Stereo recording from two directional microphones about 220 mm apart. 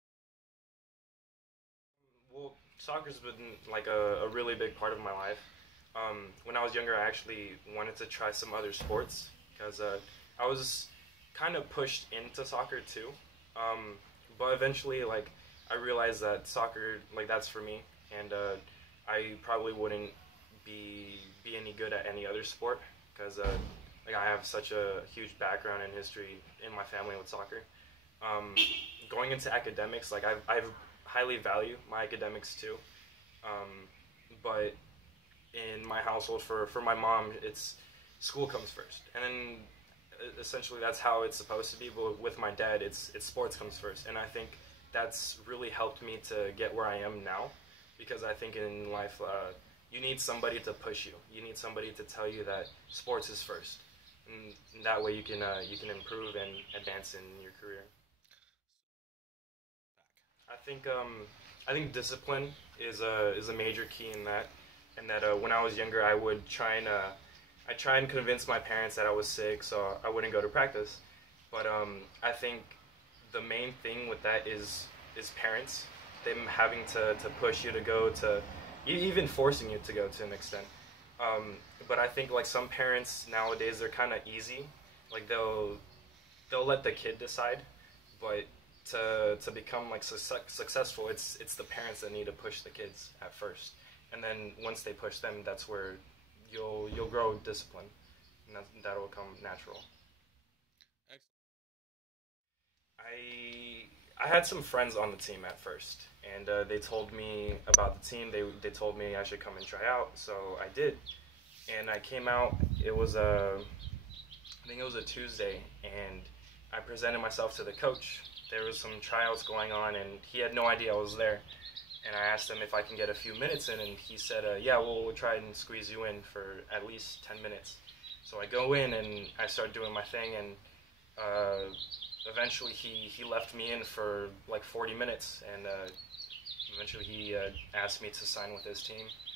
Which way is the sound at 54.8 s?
10° left (ahead or behind).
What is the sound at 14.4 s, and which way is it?
Speech, 10° left (ahead or behind).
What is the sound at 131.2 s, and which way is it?
Speech, 15° left (ahead or behind).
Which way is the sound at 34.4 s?
10° left (ahead or behind).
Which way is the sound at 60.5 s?
10° left (ahead or behind).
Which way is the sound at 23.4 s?
10° left (ahead or behind).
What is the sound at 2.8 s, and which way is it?
Speech, 10° left (ahead or behind).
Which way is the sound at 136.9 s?
10° left (ahead or behind).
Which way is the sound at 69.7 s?
10° left (ahead or behind).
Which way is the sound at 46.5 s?
10° left (ahead or behind).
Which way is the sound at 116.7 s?
10° left (ahead or behind).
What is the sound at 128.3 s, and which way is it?
Speech, 15° left (ahead or behind).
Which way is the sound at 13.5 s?
10° left (ahead or behind).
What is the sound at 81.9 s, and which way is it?
Speech, 10° left (ahead or behind).